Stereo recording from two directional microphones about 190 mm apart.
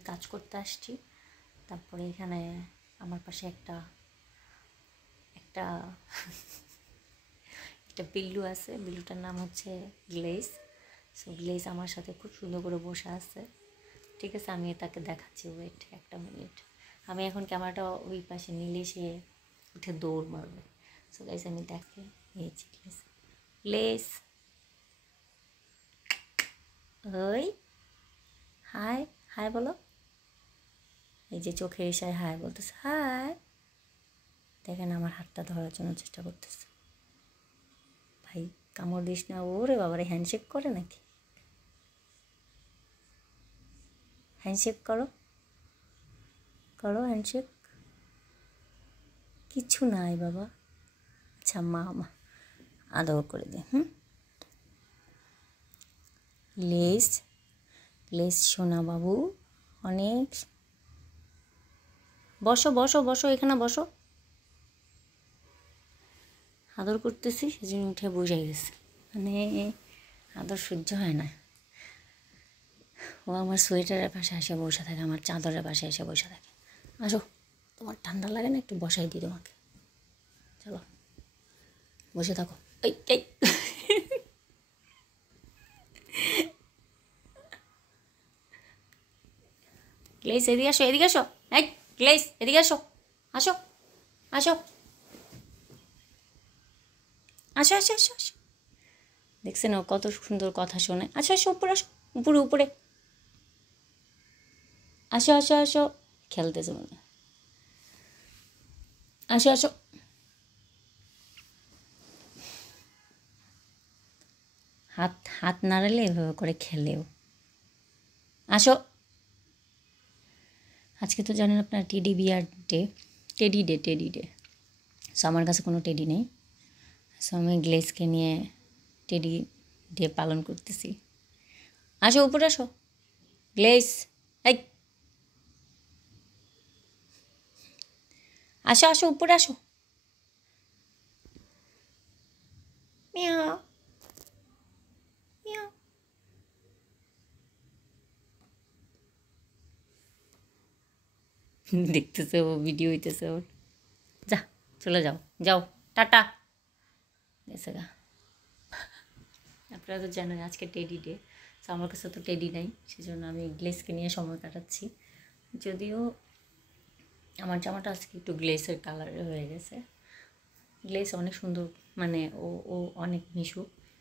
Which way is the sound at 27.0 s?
5° left (ahead or behind).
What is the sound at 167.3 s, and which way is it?
A woman's voice, 5° left (ahead or behind).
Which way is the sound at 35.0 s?
10° left (ahead or behind).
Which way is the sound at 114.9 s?
15° left (ahead or behind).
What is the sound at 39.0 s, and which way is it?
Speech, 5° left (ahead or behind).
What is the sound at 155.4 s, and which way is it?
Speech, centre (ahead or behind).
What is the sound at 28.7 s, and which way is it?
Speech, 5° left (ahead or behind).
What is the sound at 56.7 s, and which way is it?
Speech, 15° left (ahead or behind).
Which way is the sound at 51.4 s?
10° left (ahead or behind).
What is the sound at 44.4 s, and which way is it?
Speech, 10° left (ahead or behind).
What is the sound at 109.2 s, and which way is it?
A woman's voice, 30° left (ahead or behind).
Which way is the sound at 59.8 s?
15° left (ahead or behind).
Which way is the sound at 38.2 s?
5° left (ahead or behind).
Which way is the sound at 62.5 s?
10° left (ahead or behind).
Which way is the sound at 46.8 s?
10° left (ahead or behind).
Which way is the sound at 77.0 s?
20° left (ahead or behind).